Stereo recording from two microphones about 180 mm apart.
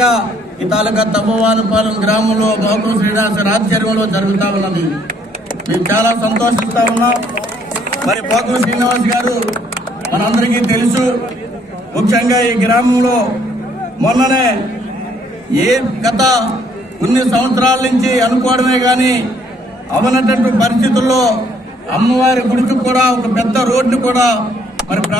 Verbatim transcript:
ఈ తాలూకా తమ్మవారపాలెం గ్రామంలో బాబు శ్రీనివాస ఆధ్వర్యంలో జరుగుతా ఉన్నది. మేము చాలా సంతోషిస్తా ఉన్నాం. మరి బాబు శ్రీనివాస్ గారు మనందరికీ తెలుసు. ముఖ్యంగా ఈ గ్రామంలో మొన్ననే ఏ గత కొన్ని సంవత్సరాల నుంచి అనుకోవడమే గాని అవనటువంటి పరిస్థితుల్లో అమ్మవారి గుడికి కూడా ఒక పెద్ద రోడ్డు కూడా మరి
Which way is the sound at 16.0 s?
20° right (ahead or behind).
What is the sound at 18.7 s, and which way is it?
A man's voice, 20° right (ahead or behind).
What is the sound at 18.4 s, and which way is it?
A man's voice, centre (ahead or behind).